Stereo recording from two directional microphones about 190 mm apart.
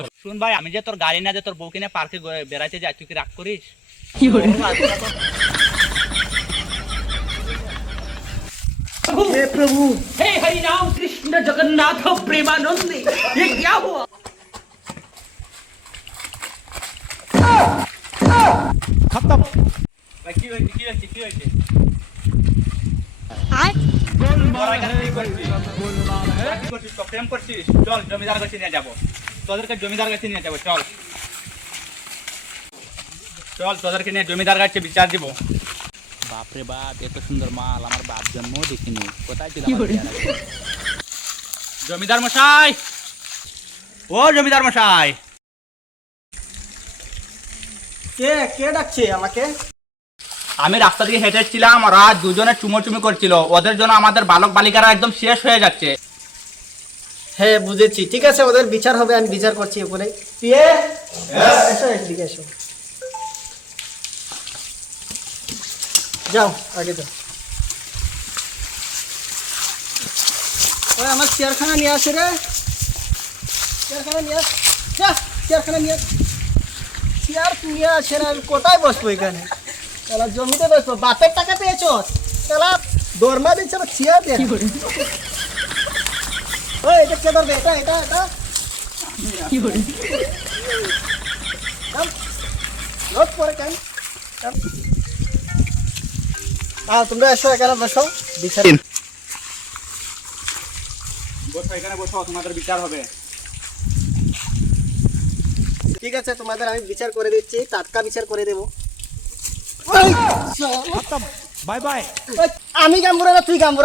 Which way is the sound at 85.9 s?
Centre (ahead or behind).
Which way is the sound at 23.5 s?
Centre (ahead or behind).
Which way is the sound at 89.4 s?
Centre (ahead or behind).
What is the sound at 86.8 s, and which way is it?
Speech, 15° right (ahead or behind).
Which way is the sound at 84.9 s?
Centre (ahead or behind).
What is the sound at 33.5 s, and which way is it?
Speech, 10° right (ahead or behind).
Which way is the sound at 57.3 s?
Centre (ahead or behind).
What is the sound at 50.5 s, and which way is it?
Speech, 10° right (ahead or behind).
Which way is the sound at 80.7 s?
Centre (ahead or behind).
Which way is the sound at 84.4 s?
Centre (ahead or behind).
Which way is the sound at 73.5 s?
30° right (ahead or behind).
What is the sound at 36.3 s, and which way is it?
Speech, 35° right (ahead or behind).